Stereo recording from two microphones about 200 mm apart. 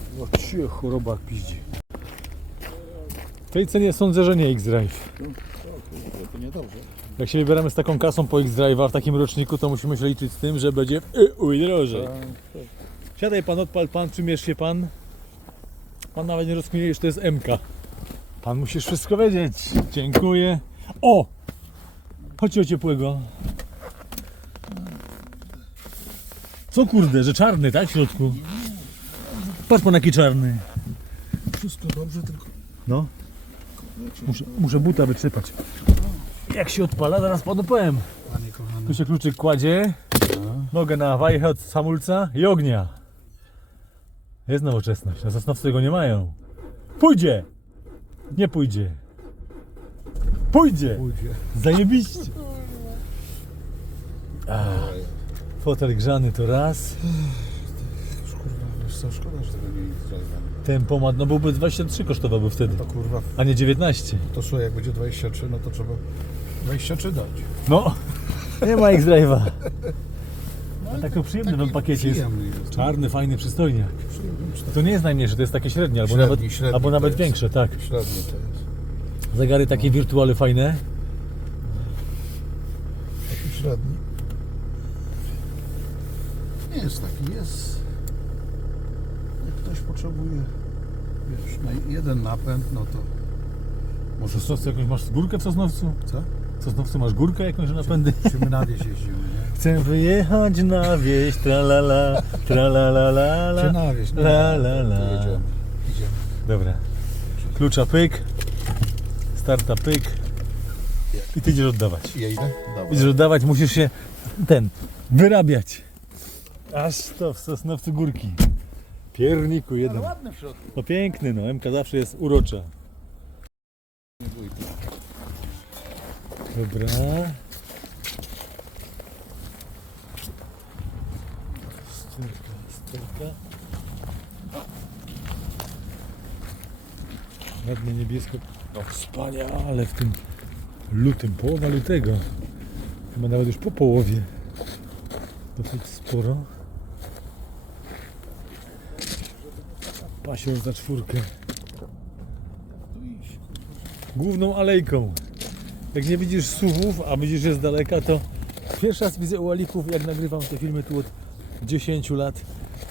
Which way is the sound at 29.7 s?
60° right (ahead or behind).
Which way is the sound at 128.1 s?
35° left (ahead or behind).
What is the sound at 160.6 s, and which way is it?
Speech, 35° right (ahead or behind).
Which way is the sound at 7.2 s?
30° right (ahead or behind).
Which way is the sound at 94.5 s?
30° right (ahead or behind).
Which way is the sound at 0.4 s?
15° right (ahead or behind).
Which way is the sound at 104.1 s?
30° right (ahead or behind).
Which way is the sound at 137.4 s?
30° left (ahead or behind).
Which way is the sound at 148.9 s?
50° left (ahead or behind).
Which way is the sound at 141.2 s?
70° right (ahead or behind).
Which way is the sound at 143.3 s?
50° right (ahead or behind).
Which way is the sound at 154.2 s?
65° right (ahead or behind).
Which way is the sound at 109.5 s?
5° right (ahead or behind).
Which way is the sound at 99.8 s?
30° right (ahead or behind).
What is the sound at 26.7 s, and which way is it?
Speech, 90° right.